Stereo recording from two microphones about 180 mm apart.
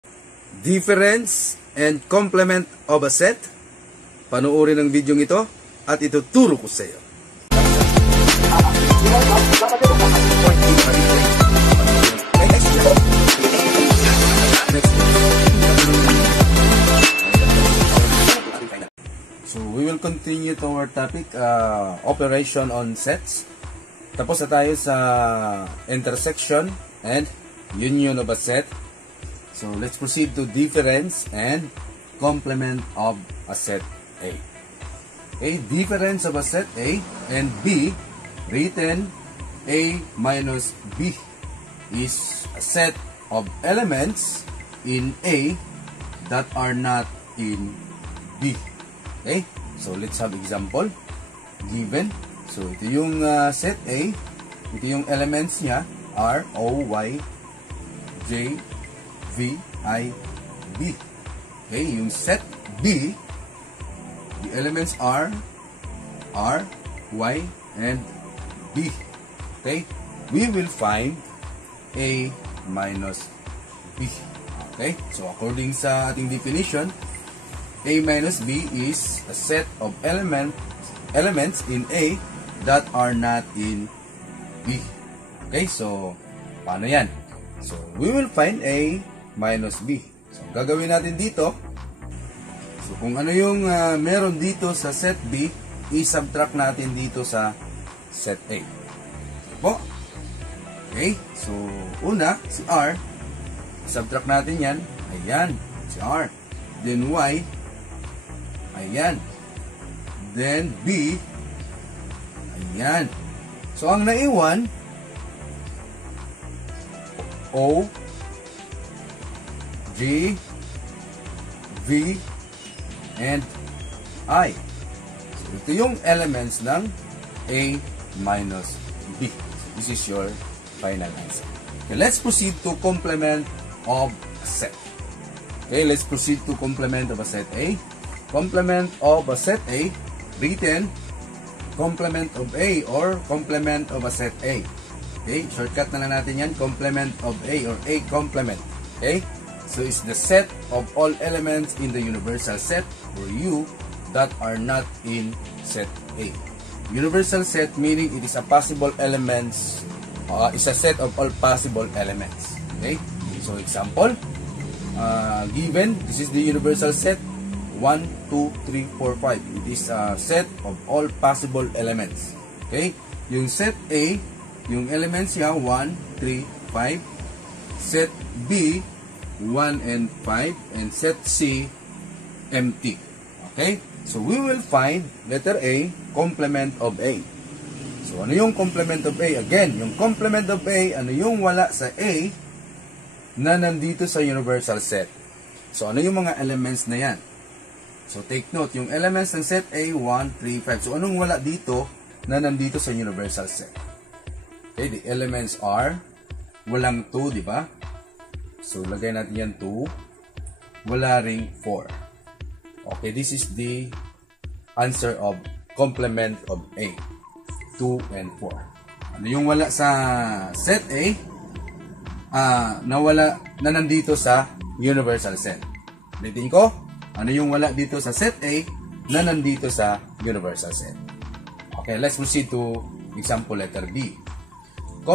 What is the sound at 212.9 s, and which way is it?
Speech, centre (ahead or behind).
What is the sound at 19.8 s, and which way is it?
Speech, 25° left (ahead or behind).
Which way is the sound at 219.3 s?
20° left (ahead or behind).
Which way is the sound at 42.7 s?
25° left (ahead or behind).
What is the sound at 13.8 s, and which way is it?
Music, centre (ahead or behind).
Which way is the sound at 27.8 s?
25° left (ahead or behind).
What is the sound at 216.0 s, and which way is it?
Speech, 25° left (ahead or behind).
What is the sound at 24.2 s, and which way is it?
Speech, 25° left (ahead or behind).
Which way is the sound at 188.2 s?
20° left (ahead or behind).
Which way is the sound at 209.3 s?
Centre (ahead or behind).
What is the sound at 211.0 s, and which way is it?
Speech, 15° left (ahead or behind).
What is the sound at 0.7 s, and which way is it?
A man's voice, 5° left (ahead or behind).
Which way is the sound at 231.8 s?
20° left (ahead or behind).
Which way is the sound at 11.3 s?
Centre (ahead or behind).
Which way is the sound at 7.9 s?
Centre (ahead or behind).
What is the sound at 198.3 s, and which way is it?
Speech, 15° left (ahead or behind).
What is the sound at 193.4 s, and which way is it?
Speech, 20° left (ahead or behind).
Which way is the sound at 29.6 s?
25° left (ahead or behind).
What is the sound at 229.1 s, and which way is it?
Speech, 20° left (ahead or behind).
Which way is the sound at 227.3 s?
20° left (ahead or behind).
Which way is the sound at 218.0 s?
Centre (ahead or behind).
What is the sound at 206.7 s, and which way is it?
Speech, centre (ahead or behind).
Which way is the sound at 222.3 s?
20° left (ahead or behind).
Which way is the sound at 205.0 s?
20° left (ahead or behind).